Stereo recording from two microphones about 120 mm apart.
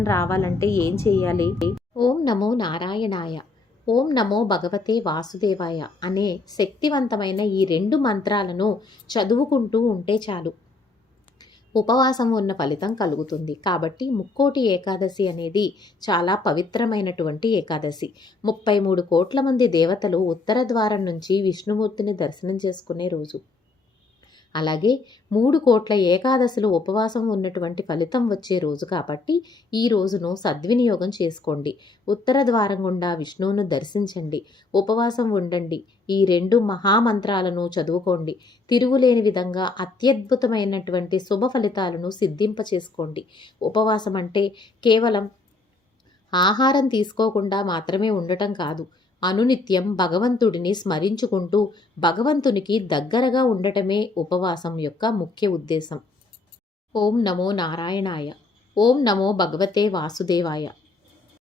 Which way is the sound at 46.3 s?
35° left (ahead or behind).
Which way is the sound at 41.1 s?
35° left (ahead or behind).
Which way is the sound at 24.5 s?
40° left (ahead or behind).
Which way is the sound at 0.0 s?
25° left (ahead or behind).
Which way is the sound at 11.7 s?
35° left (ahead or behind).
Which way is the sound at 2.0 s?
35° left (ahead or behind).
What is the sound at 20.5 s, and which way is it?
A woman's voice, 35° left (ahead or behind).